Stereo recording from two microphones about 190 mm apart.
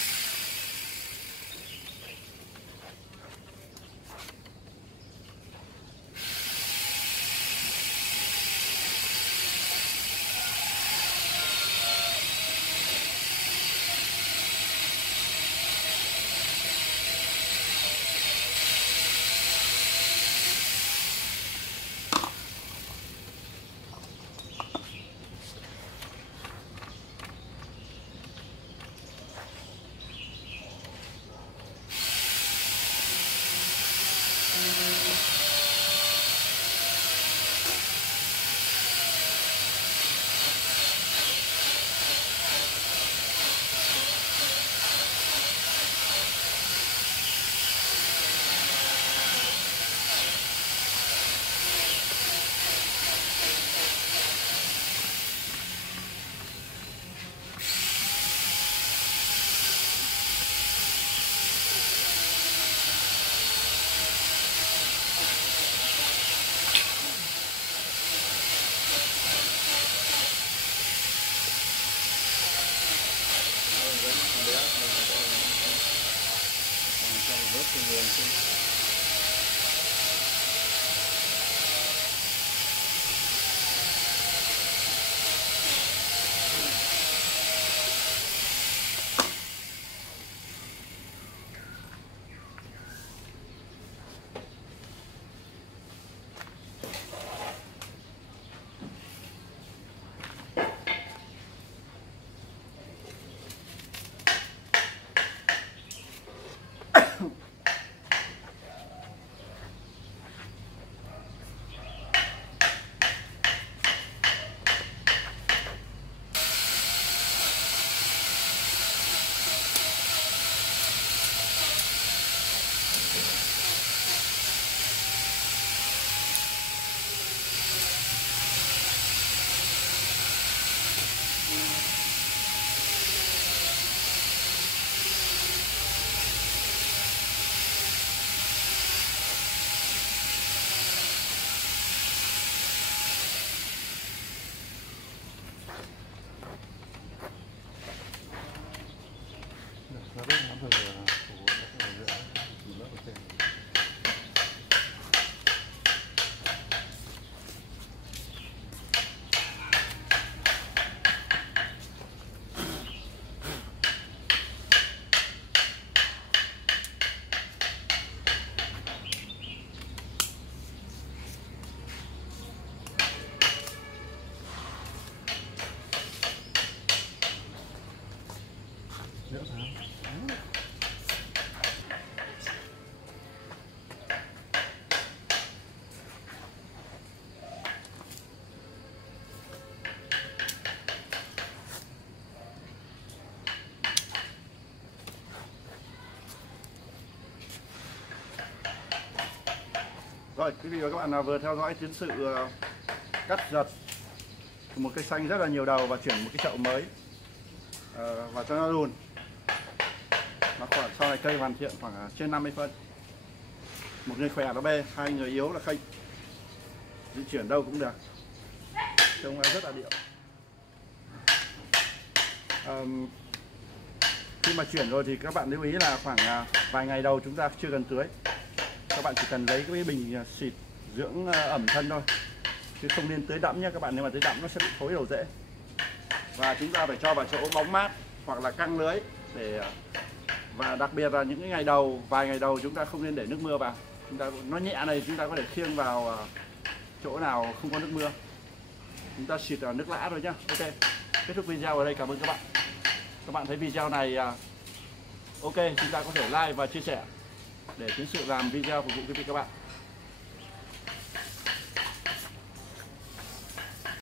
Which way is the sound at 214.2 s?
Centre (ahead or behind).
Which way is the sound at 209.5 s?
50° left (ahead or behind).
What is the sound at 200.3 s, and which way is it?
Speech, centre (ahead or behind).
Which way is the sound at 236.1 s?
50° left (ahead or behind).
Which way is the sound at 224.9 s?
10° right (ahead or behind).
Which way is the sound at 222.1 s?
50° left (ahead or behind).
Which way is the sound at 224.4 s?
50° left (ahead or behind).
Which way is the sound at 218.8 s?
5° left (ahead or behind).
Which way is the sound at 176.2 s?
50° left (ahead or behind).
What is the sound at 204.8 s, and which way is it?
Speech, 10° left (ahead or behind).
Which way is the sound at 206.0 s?
50° left (ahead or behind).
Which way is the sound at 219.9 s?
50° left (ahead or behind).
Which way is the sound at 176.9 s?
50° left (ahead or behind).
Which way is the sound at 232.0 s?
50° left (ahead or behind).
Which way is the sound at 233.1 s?
15° right (ahead or behind).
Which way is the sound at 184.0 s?
50° left (ahead or behind).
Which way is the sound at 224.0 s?
50° left (ahead or behind).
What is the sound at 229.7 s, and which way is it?
Hammer, 10° right (ahead or behind).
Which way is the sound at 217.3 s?
10° right (ahead or behind).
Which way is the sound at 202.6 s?
50° left (ahead or behind).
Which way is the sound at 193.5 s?
50° left (ahead or behind).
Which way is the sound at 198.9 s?
50° left (ahead or behind).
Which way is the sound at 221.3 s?
50° left (ahead or behind).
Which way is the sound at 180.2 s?
50° left (ahead or behind).